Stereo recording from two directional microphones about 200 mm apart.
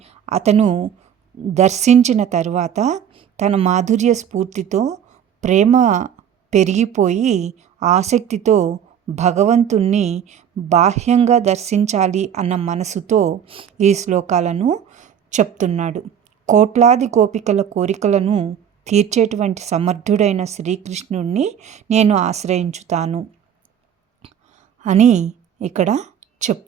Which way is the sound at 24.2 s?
30° right (ahead or behind).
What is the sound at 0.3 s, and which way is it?
A woman's voice, 30° right (ahead or behind).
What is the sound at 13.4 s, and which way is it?
Speech, 25° right (ahead or behind).